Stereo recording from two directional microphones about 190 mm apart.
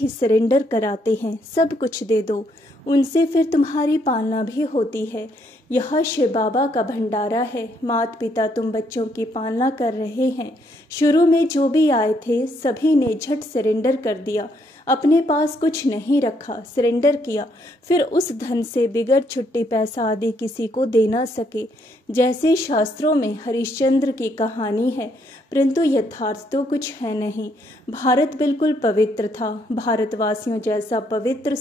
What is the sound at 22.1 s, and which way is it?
A woman's voice, 15° left (ahead or behind).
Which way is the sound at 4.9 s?
10° left (ahead or behind).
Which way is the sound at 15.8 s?
15° left (ahead or behind).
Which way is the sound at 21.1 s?
30° left (ahead or behind).